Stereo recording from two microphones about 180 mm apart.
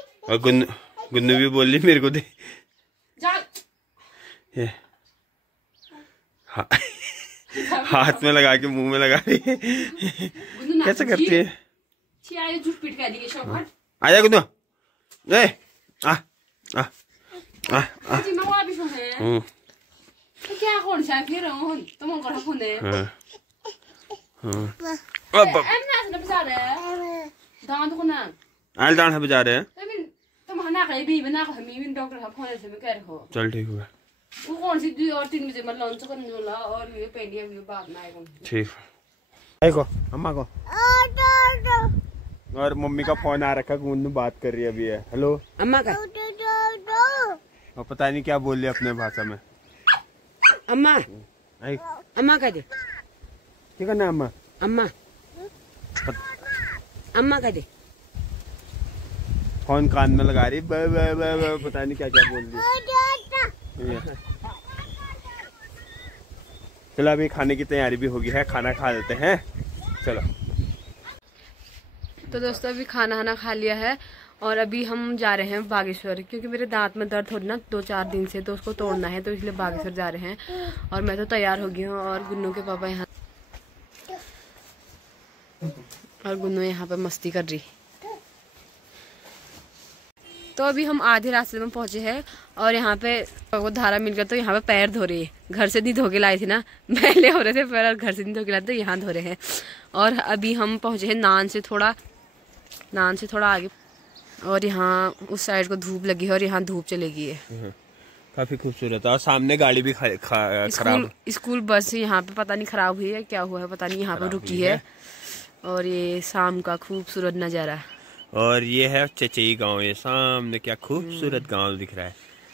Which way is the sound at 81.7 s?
10° left (ahead or behind).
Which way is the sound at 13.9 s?
5° left (ahead or behind).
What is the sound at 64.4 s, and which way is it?
Boat, 15° left (ahead or behind).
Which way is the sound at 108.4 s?
50° right (ahead or behind).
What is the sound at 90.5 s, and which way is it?
Speech, centre (ahead or behind).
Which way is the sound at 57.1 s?
60° right (ahead or behind).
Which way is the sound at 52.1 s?
55° right (ahead or behind).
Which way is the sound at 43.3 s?
10° left (ahead or behind).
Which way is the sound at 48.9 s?
20° left (ahead or behind).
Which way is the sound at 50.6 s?
45° right (ahead or behind).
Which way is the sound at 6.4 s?
5° left (ahead or behind).